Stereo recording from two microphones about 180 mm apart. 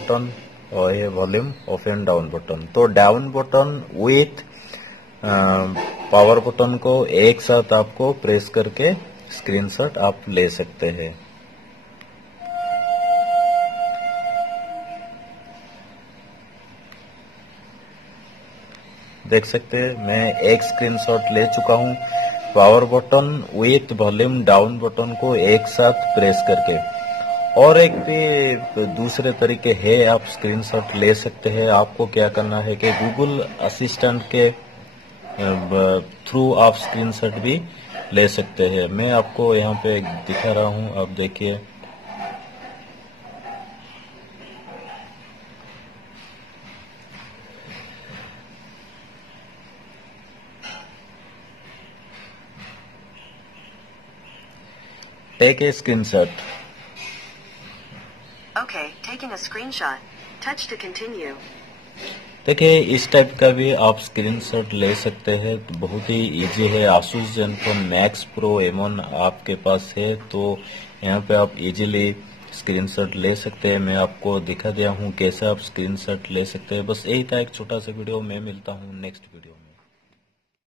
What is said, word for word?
button or a volume up and down button. तो down button with power button को एक साथ आपको प्रेस करके स्क्रीनशॉट आप ले सकते हैं। देख सकते हैं मैं एक स्क्रीनशॉट ले चुका हूं power button with volume down button को एक साथ प्रेस करके। और एक भी दूसरे तरीके है आप स्क्रीनशॉट ले सकते हैं। आपको क्या करना है कि गूगल असिस्टेंट के थ्रू आप स्क्रीनशॉट भी ले सकते हैं। मैं आपको यहाँ पे दिखा रहा हूँ, आप देखिए Take a screenshot. Okay, taking a screenshot. Touch to continue. देखिए इस टाइप का भी आप स्क्रीनशॉट ले सकते हैं, तो बहुत ही इजी है। Asus Zenfone Max Pro M one आपके पास है तो यहाँ पे आप इजीली स्क्रीनशॉट ले सकते हैं। मैं आपको दिखा दिया हूँ कैसे आप स्क्रीनशॉट ले सकते हैं। बस यही था एक छोटा सा वीडियो। मैं मिलता हूँ नेक्स्ट वीडियो में।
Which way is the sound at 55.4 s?
25° left (ahead or behind).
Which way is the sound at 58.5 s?
Centre (ahead or behind).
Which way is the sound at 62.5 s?
30° left (ahead or behind).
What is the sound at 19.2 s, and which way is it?
Speech, 20° left (ahead or behind).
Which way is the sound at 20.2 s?
20° left (ahead or behind).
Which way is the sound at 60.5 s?
Centre (ahead or behind).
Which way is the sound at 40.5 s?
30° left (ahead or behind).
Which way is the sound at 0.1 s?
20° left (ahead or behind).